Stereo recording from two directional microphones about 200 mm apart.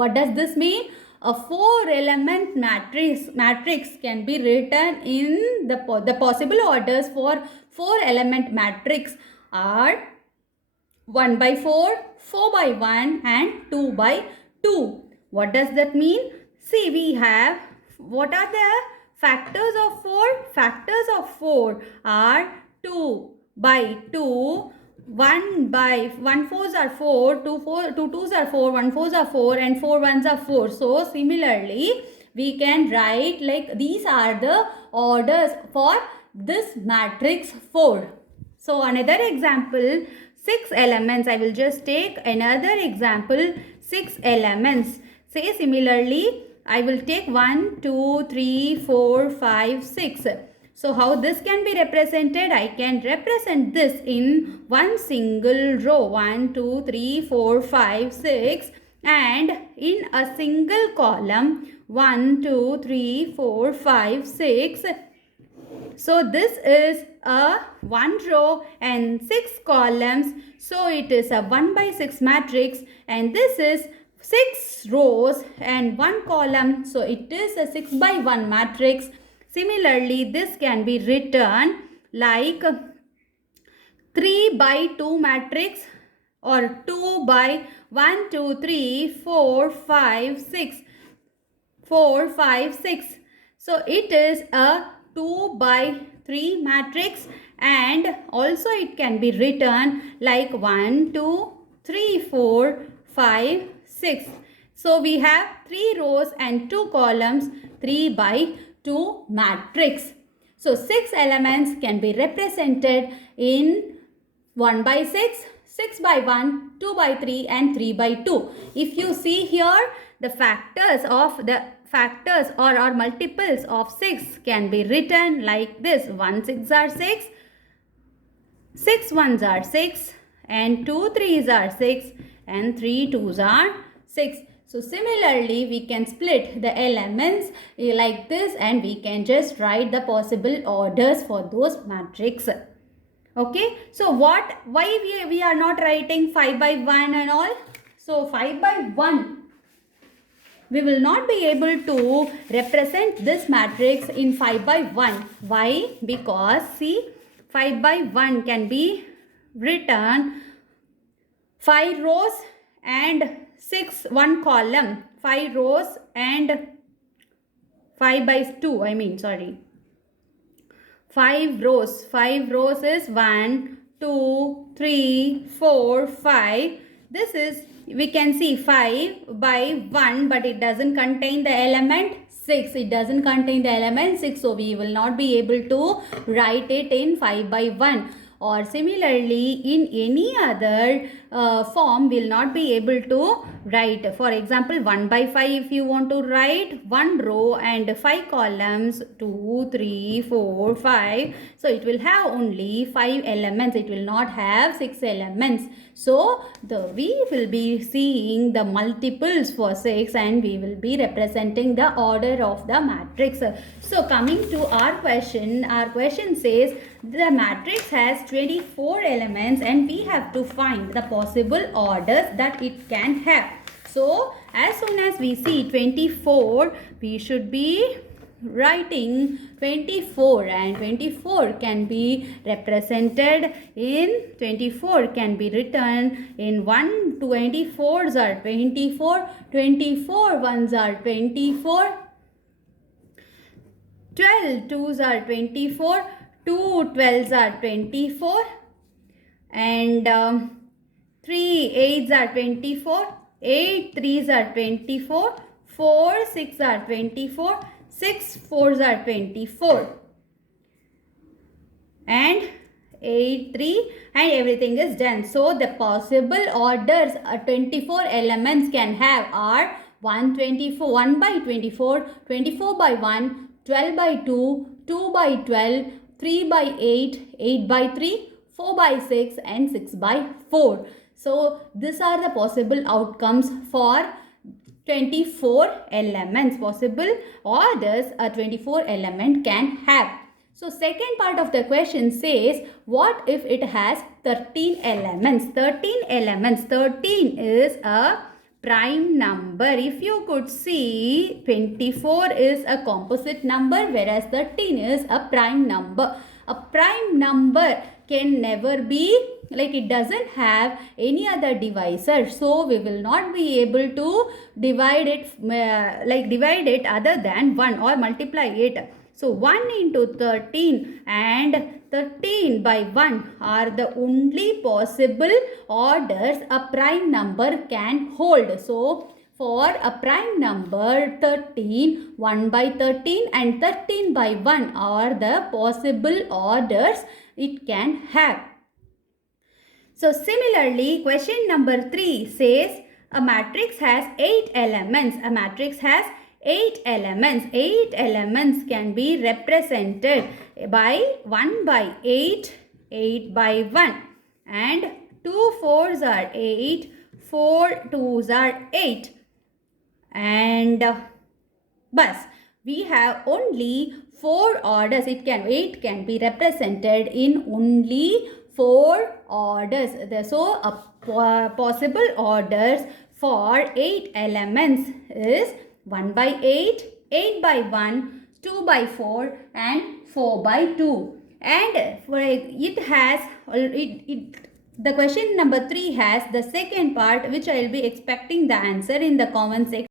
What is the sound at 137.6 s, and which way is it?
A woman's voice, 25° right (ahead or behind).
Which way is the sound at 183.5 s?
25° right (ahead or behind).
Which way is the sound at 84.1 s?
35° right (ahead or behind).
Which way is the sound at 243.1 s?
35° right (ahead or behind).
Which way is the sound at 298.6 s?
35° right (ahead or behind).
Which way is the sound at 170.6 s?
35° right (ahead or behind).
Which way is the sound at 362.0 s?
35° right (ahead or behind).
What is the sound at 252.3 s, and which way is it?
A woman's voice, 35° right (ahead or behind).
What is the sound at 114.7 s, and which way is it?
A woman's voice, 25° right (ahead or behind).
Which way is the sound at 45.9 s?
35° right (ahead or behind).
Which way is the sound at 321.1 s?
35° right (ahead or behind).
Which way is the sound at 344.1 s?
35° right (ahead or behind).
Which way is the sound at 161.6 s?
30° right (ahead or behind).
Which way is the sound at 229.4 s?
30° right (ahead or behind).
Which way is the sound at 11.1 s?
30° right (ahead or behind).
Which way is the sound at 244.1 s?
35° right (ahead or behind).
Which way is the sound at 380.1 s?
45° right (ahead or behind).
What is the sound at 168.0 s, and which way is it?
A woman's voice, 35° right (ahead or behind).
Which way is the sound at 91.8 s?
35° right (ahead or behind).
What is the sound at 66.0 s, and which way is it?
A woman's voice, 35° right (ahead or behind).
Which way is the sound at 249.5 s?
35° right (ahead or behind).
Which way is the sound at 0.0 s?
30° right (ahead or behind).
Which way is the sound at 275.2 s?
25° right (ahead or behind).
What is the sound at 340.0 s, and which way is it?
A woman's voice, 30° right (ahead or behind).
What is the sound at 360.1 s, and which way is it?
A woman's voice, 35° right (ahead or behind).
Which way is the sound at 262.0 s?
35° right (ahead or behind).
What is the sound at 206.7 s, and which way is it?
A woman's voice, 35° right (ahead or behind).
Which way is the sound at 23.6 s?
35° right (ahead or behind).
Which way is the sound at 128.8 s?
35° right (ahead or behind).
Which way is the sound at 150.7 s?
30° right (ahead or behind).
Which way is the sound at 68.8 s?
35° right (ahead or behind).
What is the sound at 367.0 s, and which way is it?
A woman's voice, 25° right (ahead or behind).